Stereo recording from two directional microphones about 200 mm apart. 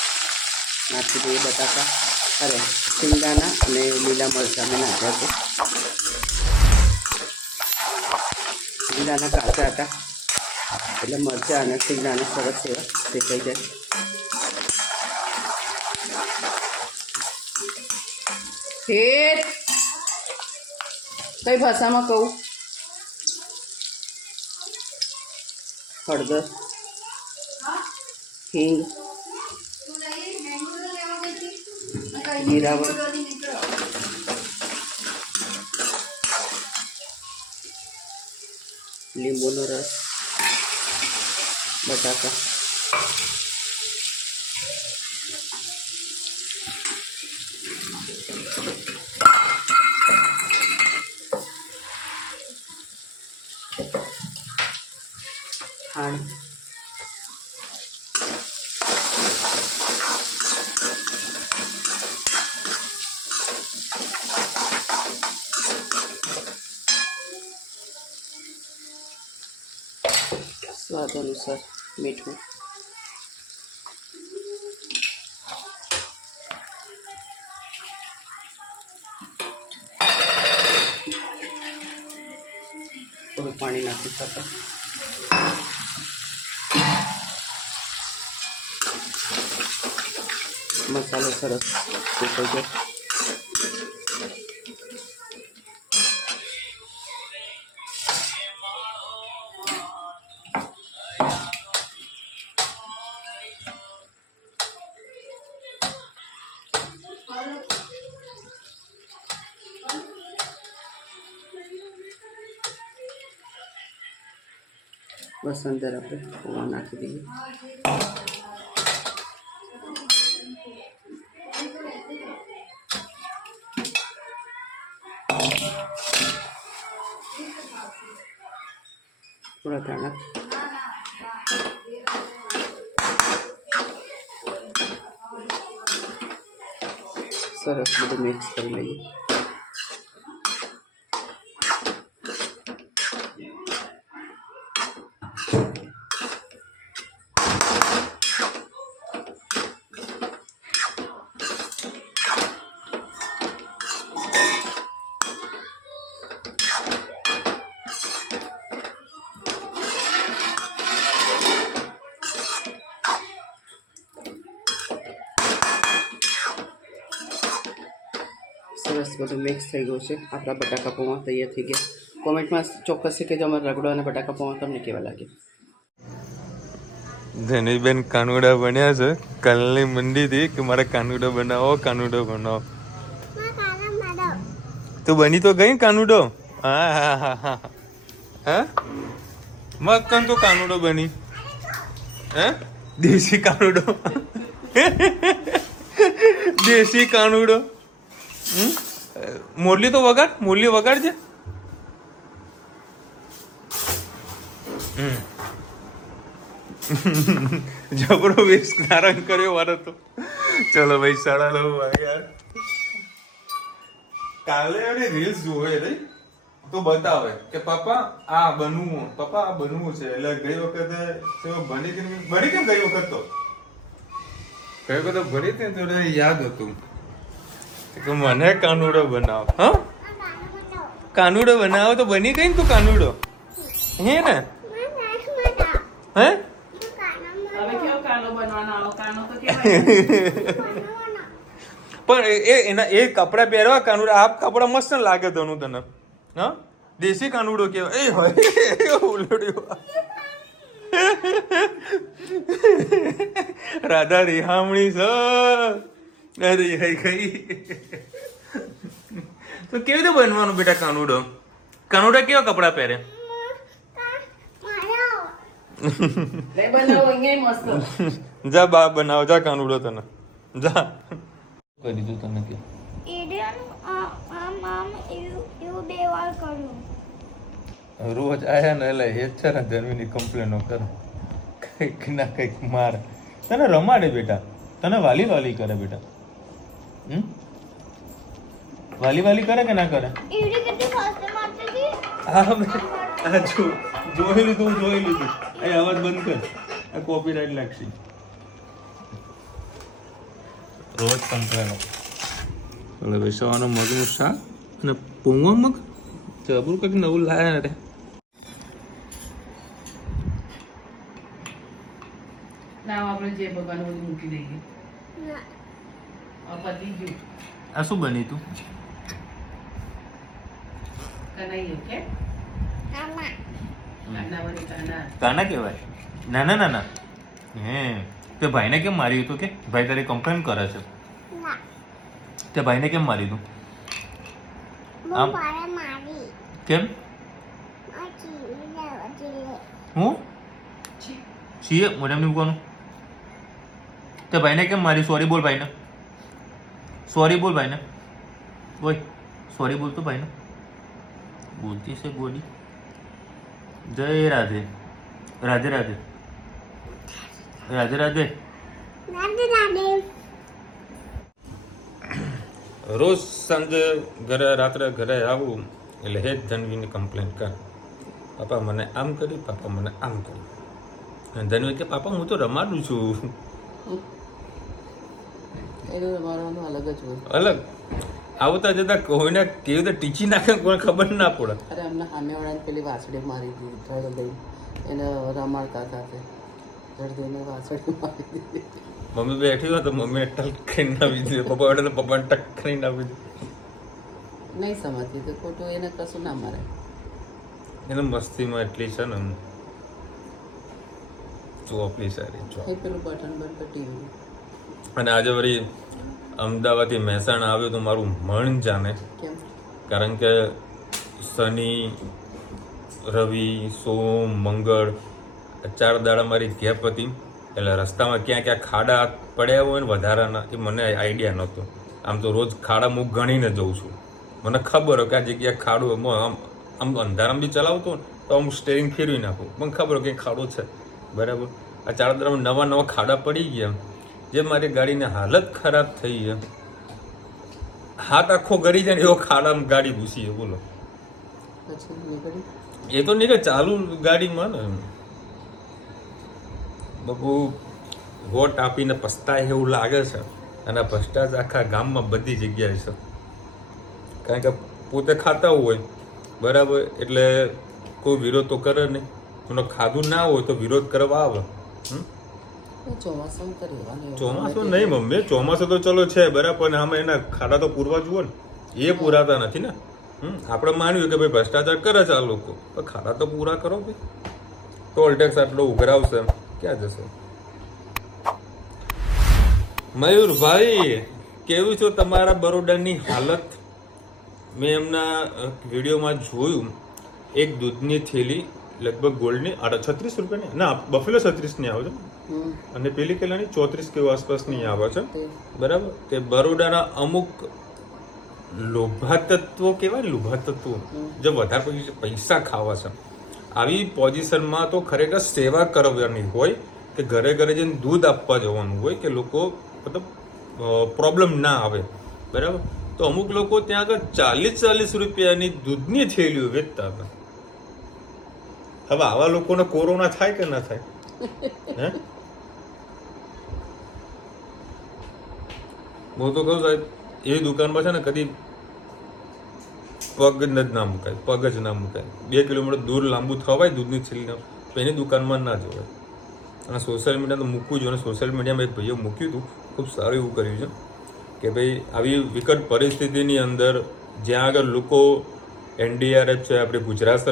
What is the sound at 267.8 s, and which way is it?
A man's voice, 5° left (ahead or behind).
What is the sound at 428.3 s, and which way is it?
A man's voice, 5° left (ahead or behind).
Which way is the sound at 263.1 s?
15° left (ahead or behind).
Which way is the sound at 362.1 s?
5° left (ahead or behind).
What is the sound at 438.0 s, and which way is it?
A man's voice, 10° left (ahead or behind).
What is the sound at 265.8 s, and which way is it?
A man's voice, 5° left (ahead or behind).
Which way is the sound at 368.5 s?
5° left (ahead or behind).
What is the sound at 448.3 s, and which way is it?
A man's voice, 5° left (ahead or behind).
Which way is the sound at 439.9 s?
40° left (ahead or behind).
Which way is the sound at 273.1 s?
5° right (ahead or behind).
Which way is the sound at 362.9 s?
5° left (ahead or behind).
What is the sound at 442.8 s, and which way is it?
A man's voice, 5° left (ahead or behind).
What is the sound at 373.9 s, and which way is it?
Speech, 20° right (ahead or behind).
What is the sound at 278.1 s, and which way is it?
A man's voice, centre (ahead or behind).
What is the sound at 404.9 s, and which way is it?
A man's voice, 5° left (ahead or behind).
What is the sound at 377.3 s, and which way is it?
A man's voice, 10° left (ahead or behind).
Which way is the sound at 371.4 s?
5° left (ahead or behind).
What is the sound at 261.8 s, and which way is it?
A man's voice, 10° left (ahead or behind).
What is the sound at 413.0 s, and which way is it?
A man's voice, 5° left (ahead or behind).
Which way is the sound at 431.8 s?
5° left (ahead or behind).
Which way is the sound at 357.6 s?
5° right (ahead or behind).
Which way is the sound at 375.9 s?
25° right (ahead or behind).